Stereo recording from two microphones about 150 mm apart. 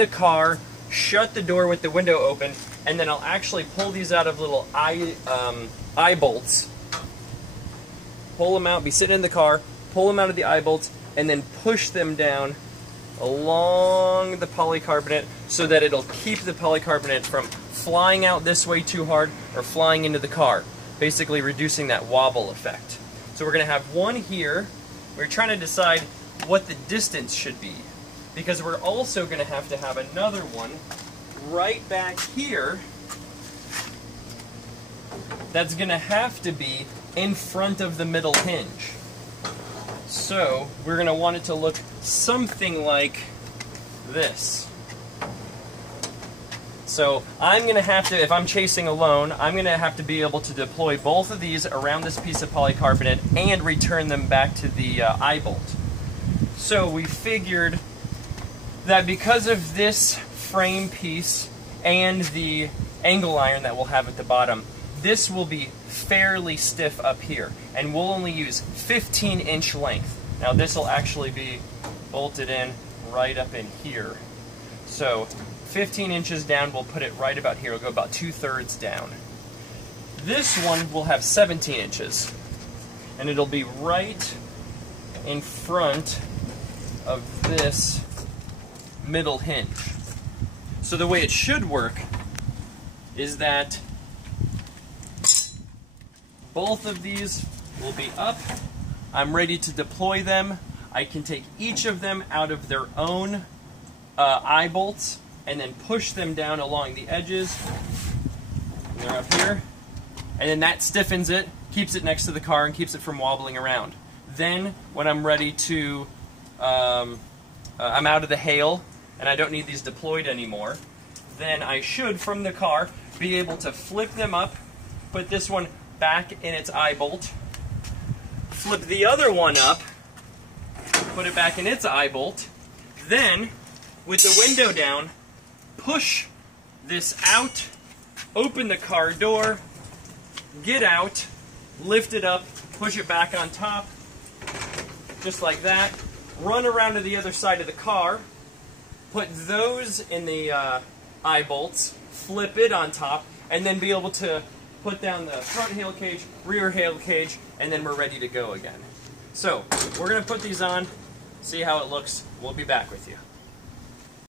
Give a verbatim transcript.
the car, shut the door with the window open, and then I'll actually pull these out of little eye, um, eye bolts. Pull them out, be sitting in the car, pull them out of the eye bolts, and then push them down along the polycarbonate so that it'll keep the polycarbonate from flying out this way too hard or flying into the car, basically reducing that wobble effect. So we're going to have one here. We're trying to decide what the distance should be, because we're also going to have to have another one right back here that's going to have to be in front of the middle hinge. So we're going to want it to look something like this. So I'm going to have to, if I'm chasing alone, I'm going to have to be able to deploy both of these around this piece of polycarbonate and return them back to the uh, eye bolt. So we figured that because of this frame piece and the angle iron that we'll have at the bottom, this will be fairly stiff up here, and we'll only use fifteen inch length. Now this will actually be bolted in right up in here. So fifteen inches down, we'll put it right about here. It'll go about two-thirds down. This one will have seventeen inches, and it'll be right in front of this middle hinge. So the way it should work is that both of these will be up. I'm ready to deploy them. I can take each of them out of their own uh, eye bolts and then push them down along the edges. They're up here. And then that stiffens it, keeps it next to the car, and keeps it from wobbling around. Then, when I'm ready to, um, uh, I'm out of the hail, and I don't need these deployed anymore, then I should, from the car, be able to flip them up, put this one back in its eye bolt, flip the other one up, put it back in its eye bolt, then, with the window down, push this out, open the car door, get out, lift it up, push it back on top, just like that, run around to the other side of the car, put those in the uh, eye bolts, flip it on top, and then be able to put down the front hail cage, rear hail cage, and then we're ready to go again. So, we're going to put these on, see how it looks. We'll be back with you.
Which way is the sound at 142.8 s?
20° left (ahead or behind).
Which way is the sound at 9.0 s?
25° left (ahead or behind).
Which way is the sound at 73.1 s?
10° left (ahead or behind).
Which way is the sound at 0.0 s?
15° left (ahead or behind).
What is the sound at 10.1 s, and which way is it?
Speech, 20° left (ahead or behind).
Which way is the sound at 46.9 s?
35° left (ahead or behind).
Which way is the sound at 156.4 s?
25° left (ahead or behind).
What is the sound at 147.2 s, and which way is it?
Speech, 15° left (ahead or behind).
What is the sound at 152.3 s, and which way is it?
Speech, 15° left (ahead or behind).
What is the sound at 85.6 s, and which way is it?
Speech, 15° left (ahead or behind).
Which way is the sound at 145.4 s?
25° left (ahead or behind).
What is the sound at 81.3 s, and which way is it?
Speech, 10° left (ahead or behind).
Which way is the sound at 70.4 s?
10° left (ahead or behind).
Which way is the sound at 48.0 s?
10° left (ahead or behind).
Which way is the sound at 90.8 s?
Centre (ahead or behind).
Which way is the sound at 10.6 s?
10° left (ahead or behind).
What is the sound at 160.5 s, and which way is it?
Speech, 10° left (ahead or behind).